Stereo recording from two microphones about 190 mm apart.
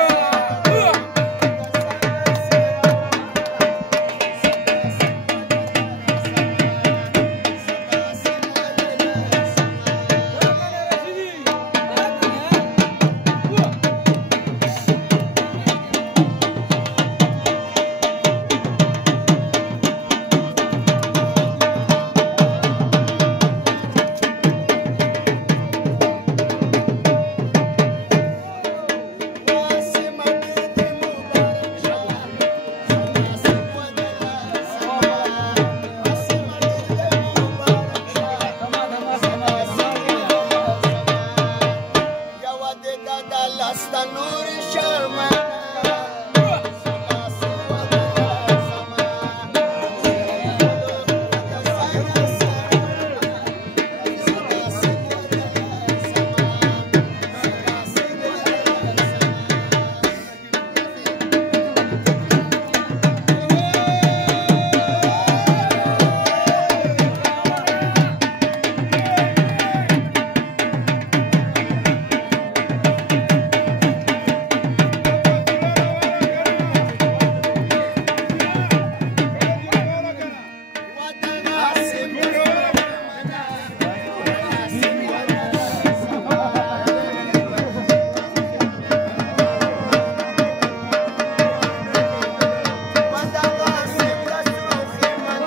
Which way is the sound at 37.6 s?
Centre (ahead or behind).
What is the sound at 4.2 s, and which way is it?
Music, 45° right (ahead or behind).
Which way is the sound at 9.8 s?
55° right (ahead or behind).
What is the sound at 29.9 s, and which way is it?
Music, 40° right (ahead or behind).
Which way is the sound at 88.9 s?
10° right (ahead or behind).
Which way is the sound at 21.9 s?
20° right (ahead or behind).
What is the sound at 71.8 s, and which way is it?
Music, 40° right (ahead or behind).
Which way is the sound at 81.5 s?
40° right (ahead or behind).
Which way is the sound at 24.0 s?
40° right (ahead or behind).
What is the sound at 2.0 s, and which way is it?
Music, centre (ahead or behind).